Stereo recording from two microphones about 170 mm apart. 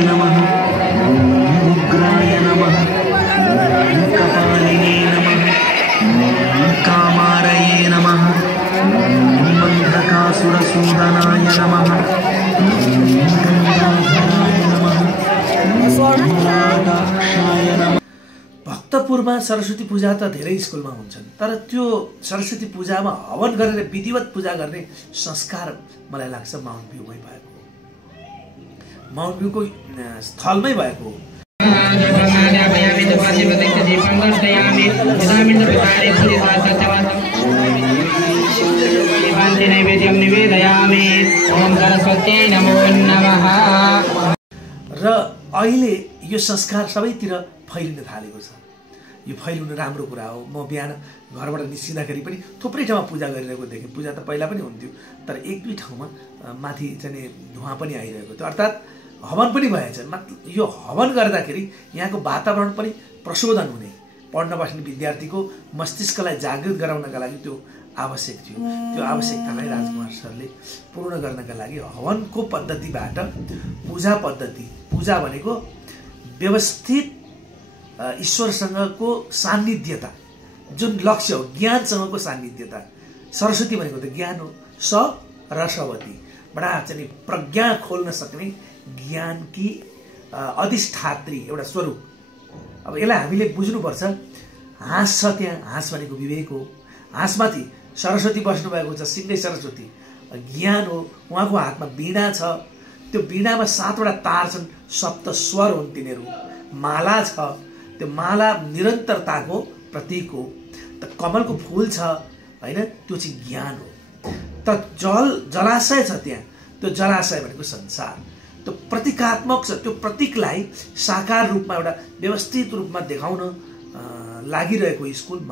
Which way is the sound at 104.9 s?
15° right (ahead or behind).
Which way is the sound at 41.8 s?
35° left (ahead or behind).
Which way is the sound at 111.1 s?
15° right (ahead or behind).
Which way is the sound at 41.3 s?
30° left (ahead or behind).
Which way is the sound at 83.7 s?
15° right (ahead or behind).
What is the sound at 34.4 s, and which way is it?
Speech, 60° left (ahead or behind).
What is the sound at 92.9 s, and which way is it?
Speech, 15° right (ahead or behind).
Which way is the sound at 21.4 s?
15° right (ahead or behind).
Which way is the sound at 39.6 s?
45° left (ahead or behind).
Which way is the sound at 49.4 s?
10° right (ahead or behind).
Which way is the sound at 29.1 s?
10° right (ahead or behind).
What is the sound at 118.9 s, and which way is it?
Speech, 10° right (ahead or behind).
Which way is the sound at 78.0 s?
15° right (ahead or behind).